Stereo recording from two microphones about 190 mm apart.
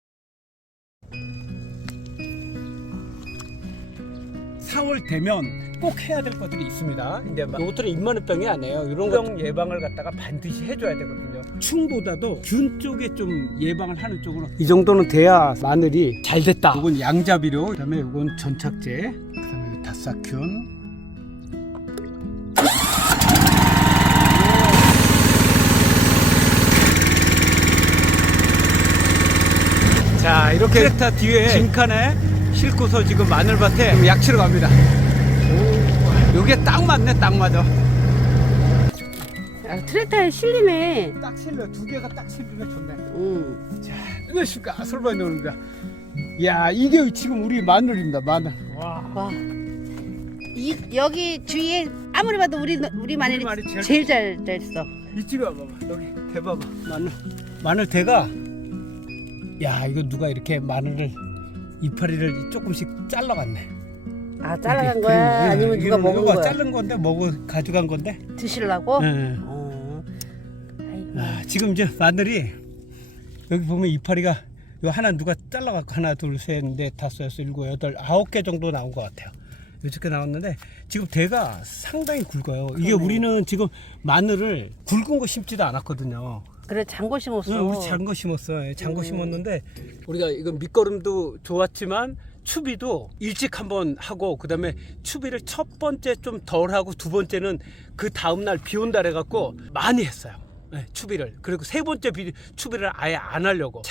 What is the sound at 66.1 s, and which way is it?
Speech, 50° left (ahead or behind).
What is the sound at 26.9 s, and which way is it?
Engine, 70° right (ahead or behind).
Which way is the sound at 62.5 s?
45° left (ahead or behind).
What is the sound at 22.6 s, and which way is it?
Engine, 20° right (ahead or behind).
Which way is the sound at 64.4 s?
10° right (ahead or behind).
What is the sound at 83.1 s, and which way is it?
Speech, 35° left (ahead or behind).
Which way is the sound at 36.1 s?
10° right (ahead or behind).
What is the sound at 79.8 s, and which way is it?
Speech, 55° left (ahead or behind).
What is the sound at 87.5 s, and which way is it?
Speech, 35° right (ahead or behind).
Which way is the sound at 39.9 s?
10° right (ahead or behind).